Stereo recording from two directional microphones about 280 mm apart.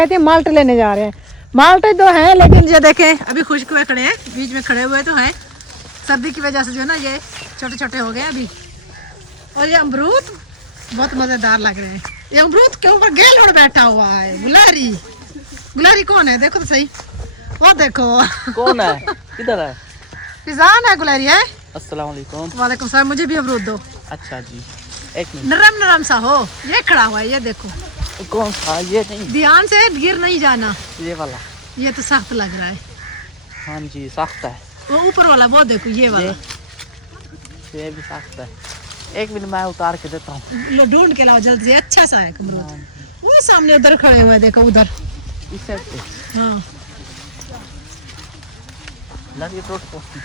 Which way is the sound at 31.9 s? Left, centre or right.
Centre.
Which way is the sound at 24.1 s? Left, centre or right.
Centre.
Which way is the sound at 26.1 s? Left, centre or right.
Centre.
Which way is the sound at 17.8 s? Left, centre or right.
Centre.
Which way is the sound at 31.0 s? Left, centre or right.
Centre.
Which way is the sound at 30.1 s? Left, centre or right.
Centre.